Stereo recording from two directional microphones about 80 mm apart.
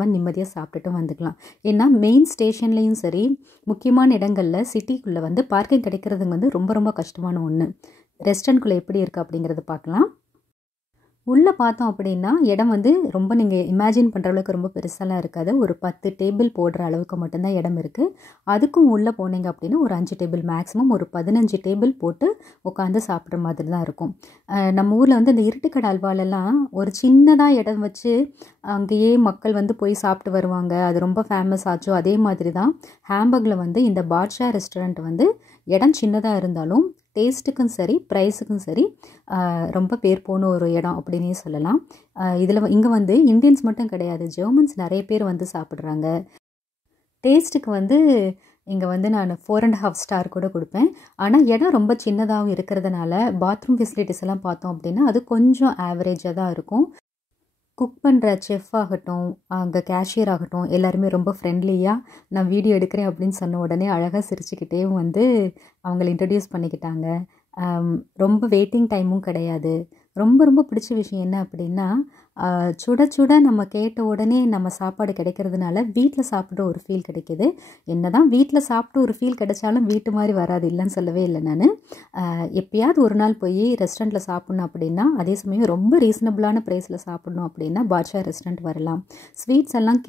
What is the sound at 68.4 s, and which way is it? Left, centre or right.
A woman's voice, left.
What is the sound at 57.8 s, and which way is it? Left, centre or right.
Speech, left.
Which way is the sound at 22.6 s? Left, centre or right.
Left.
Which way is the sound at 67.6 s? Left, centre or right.
Left.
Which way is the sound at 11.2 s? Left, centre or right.
Left.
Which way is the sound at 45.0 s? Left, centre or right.
Left.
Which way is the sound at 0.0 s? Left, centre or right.
Left.